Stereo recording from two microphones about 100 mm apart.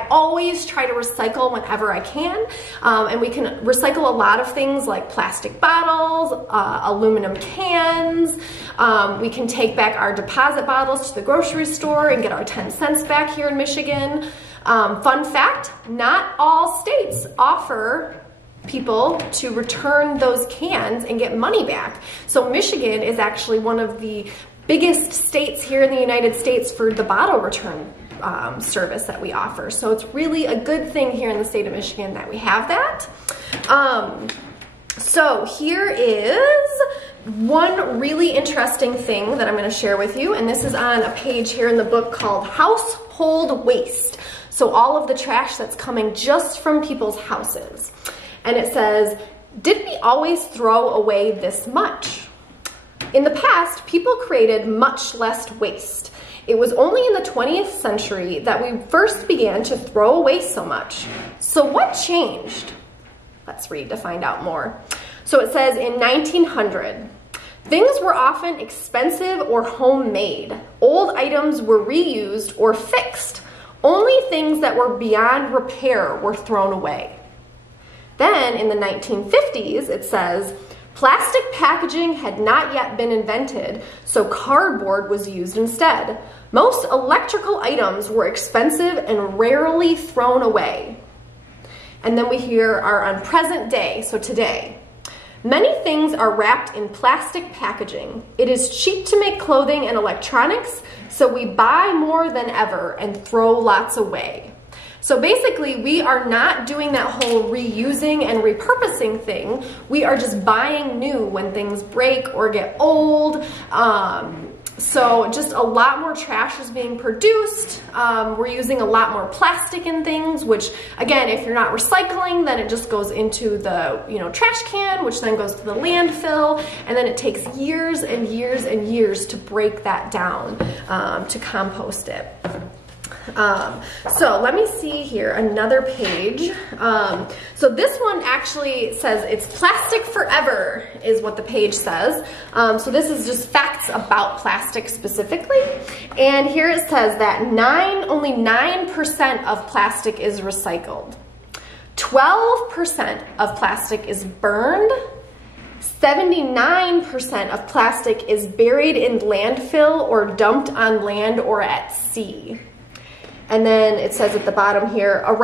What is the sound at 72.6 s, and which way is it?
Speech, 5° left (ahead or behind).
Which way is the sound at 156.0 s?
5° right (ahead or behind).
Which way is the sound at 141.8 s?
15° right (ahead or behind).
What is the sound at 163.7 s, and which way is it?
A woman's voice, 30° right (ahead or behind).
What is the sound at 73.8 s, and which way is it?
A woman's voice, 10° right (ahead or behind).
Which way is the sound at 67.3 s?
15° right (ahead or behind).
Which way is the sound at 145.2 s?
10° left (ahead or behind).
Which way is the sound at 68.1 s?
10° right (ahead or behind).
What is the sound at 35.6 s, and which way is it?
A woman's voice, 15° right (ahead or behind).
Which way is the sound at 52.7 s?
15° right (ahead or behind).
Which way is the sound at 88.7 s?
15° right (ahead or behind).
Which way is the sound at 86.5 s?
10° right (ahead or behind).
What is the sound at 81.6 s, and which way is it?
A woman's voice, 10° right (ahead or behind).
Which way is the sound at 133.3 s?
10° right (ahead or behind).